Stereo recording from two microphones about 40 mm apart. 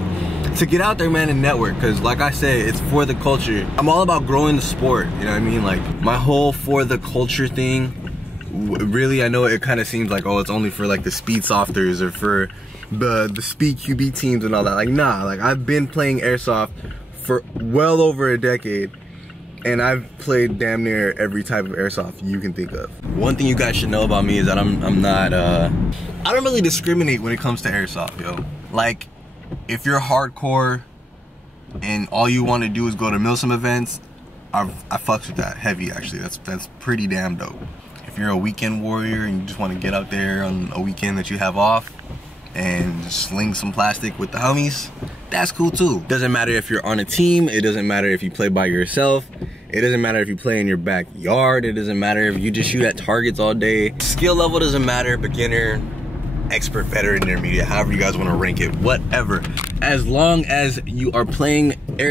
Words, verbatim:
to get out there, man, and network, because like I say, it's for the culture. I'm all about growing the sport, you know what I mean? Like, my whole for the culture thing, really, I know it kind of seems like, oh, it's only for like the speed softers or for the the speed Q B teams and all that. Like, nah, like I've been playing airsoft for well over a decade, and I've played damn near every type of airsoft you can think of. One thing you guys should know about me is that I'm I'm not uh I don't really discriminate when it comes to airsoft, yo. Like, if you're hardcore and all you want to do is go to Milsim events, I I fucks with that heavy. Actually, that's that's pretty damn dope. If you're a weekend warrior and you just want to get out there on a weekend that you have off and just sling some plastic with the homies, that's cool too. Doesn't matter if you're on a team, it doesn't matter if you play by yourself, it doesn't matter if you play in your backyard, it doesn't matter if you just shoot at targets all day. Skill level doesn't matter, beginner, expert, veteran, intermediate, however you guys want to rank it, whatever. As long as you are playing air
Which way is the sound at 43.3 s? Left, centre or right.
Left.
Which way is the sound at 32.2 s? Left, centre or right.
Centre.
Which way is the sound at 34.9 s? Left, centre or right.
Centre.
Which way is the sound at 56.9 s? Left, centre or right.
Centre.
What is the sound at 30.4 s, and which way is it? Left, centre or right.
Speech, left.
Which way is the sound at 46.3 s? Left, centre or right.
Centre.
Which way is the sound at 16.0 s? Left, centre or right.
Centre.